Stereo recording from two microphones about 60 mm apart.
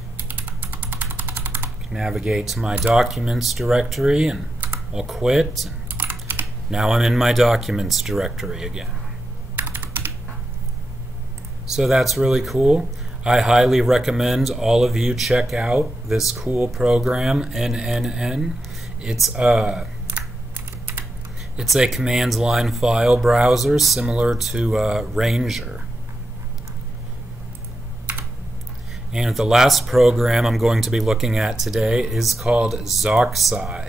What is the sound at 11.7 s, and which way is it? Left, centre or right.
Speech, centre.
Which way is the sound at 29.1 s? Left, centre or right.
Centre.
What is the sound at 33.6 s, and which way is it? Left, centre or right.
Speech, centre.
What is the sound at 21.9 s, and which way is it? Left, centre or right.
Speech, centre.